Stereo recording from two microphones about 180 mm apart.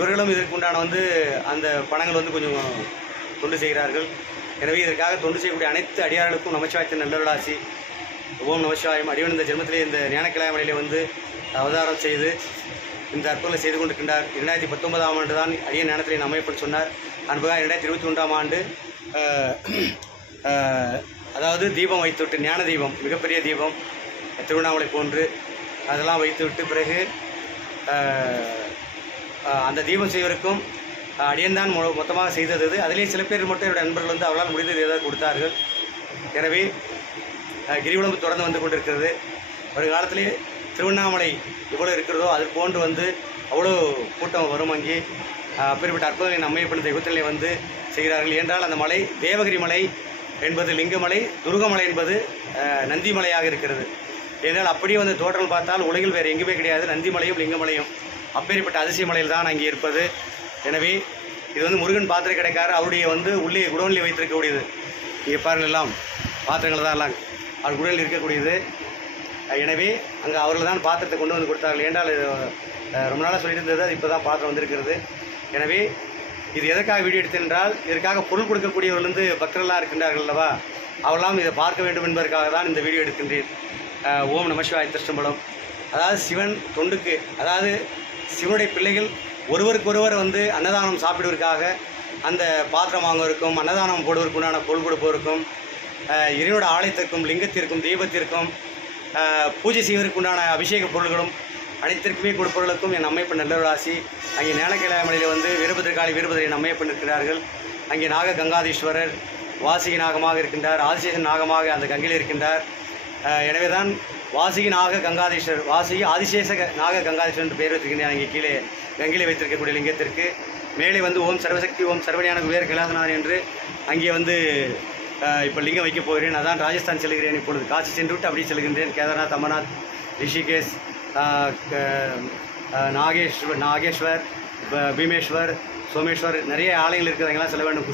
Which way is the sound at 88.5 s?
10° left (ahead or behind).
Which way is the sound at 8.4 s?
15° left (ahead or behind).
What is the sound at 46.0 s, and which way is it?
A man's voice, 10° left (ahead or behind).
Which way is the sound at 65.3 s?
20° right (ahead or behind).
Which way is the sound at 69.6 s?
15° left (ahead or behind).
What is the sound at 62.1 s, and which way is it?
A man's voice, 10° left (ahead or behind).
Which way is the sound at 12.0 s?
15° left (ahead or behind).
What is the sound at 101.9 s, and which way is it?
A man's voice, 10° left (ahead or behind).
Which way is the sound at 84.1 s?
5° left (ahead or behind).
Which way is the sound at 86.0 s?
15° left (ahead or behind).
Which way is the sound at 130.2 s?
10° left (ahead or behind).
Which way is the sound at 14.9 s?
10° left (ahead or behind).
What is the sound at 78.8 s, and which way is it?
A man's voice, 10° left (ahead or behind).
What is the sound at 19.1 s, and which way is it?
A man's voice, 25° left (ahead or behind).